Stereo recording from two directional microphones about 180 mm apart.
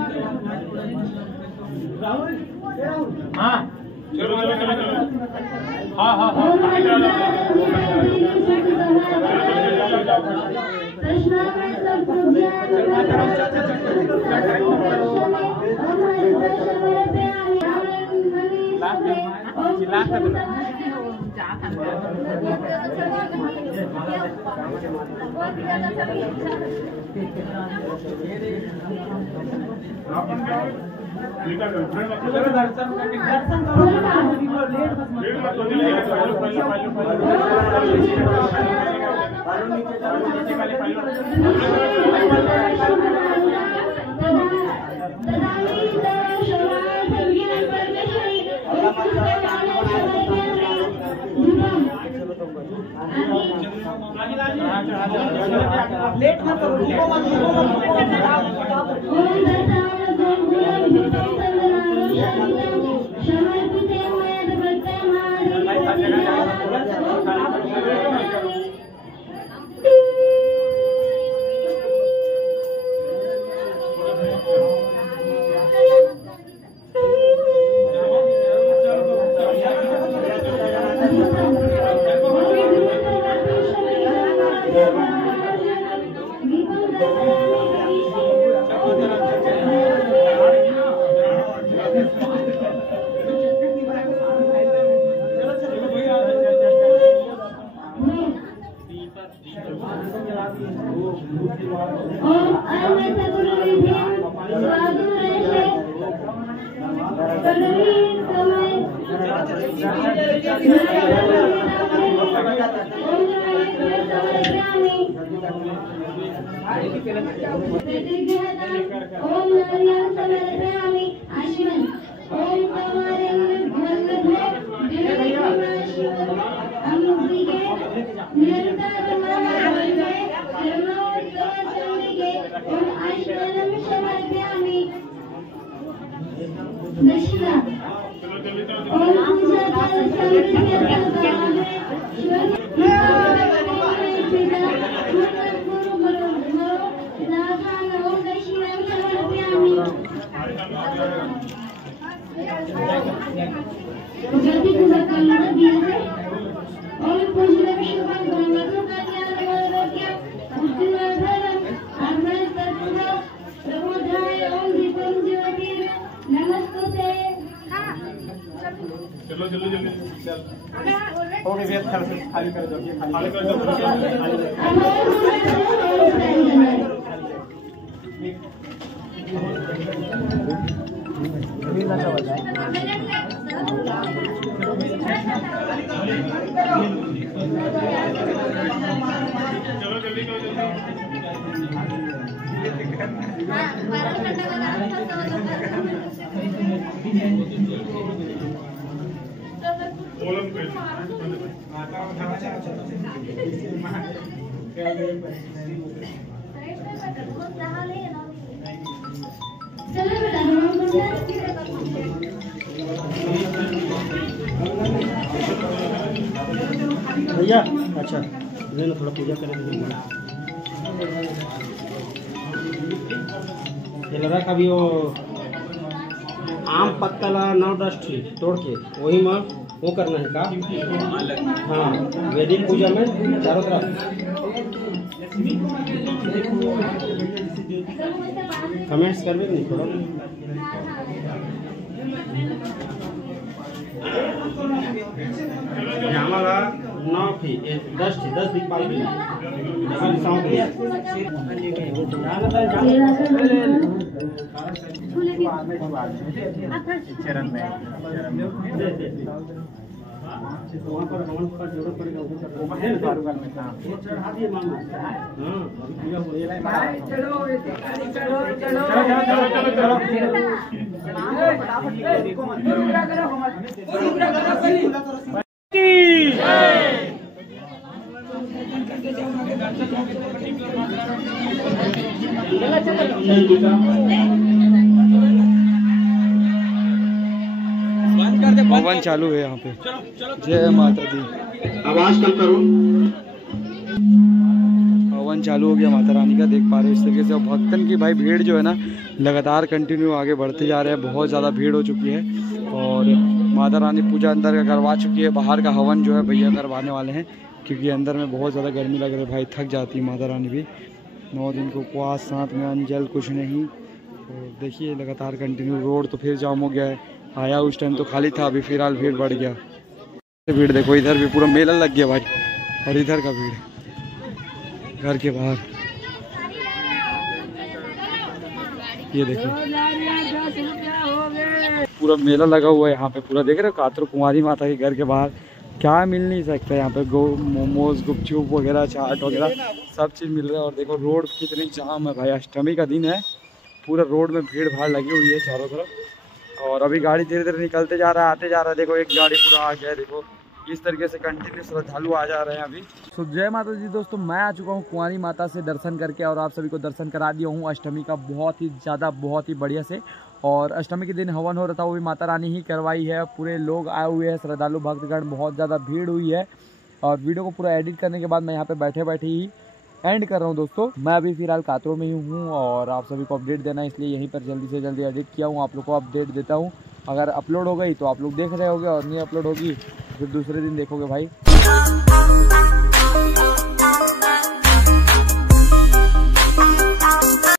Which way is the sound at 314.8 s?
10° right (ahead or behind).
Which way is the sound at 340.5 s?
20° left (ahead or behind).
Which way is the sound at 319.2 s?
15° right (ahead or behind).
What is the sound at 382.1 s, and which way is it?
Music, centre (ahead or behind).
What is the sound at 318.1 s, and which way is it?
A man's voice, 5° right (ahead or behind).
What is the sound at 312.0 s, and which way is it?
A man's voice, 15° right (ahead or behind).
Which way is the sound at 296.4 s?
10° right (ahead or behind).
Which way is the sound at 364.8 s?
15° right (ahead or behind).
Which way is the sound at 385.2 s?
Centre (ahead or behind).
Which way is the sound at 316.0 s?
25° right (ahead or behind).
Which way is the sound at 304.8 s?
Centre (ahead or behind).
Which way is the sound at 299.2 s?
Centre (ahead or behind).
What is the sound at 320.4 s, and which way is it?
Speech, 5° right (ahead or behind).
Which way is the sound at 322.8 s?
5° right (ahead or behind).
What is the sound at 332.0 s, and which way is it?
Speech, 5° left (ahead or behind).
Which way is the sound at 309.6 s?
5° right (ahead or behind).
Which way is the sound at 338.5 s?
15° left (ahead or behind).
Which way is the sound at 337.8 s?
5° left (ahead or behind).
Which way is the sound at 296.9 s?
25° right (ahead or behind).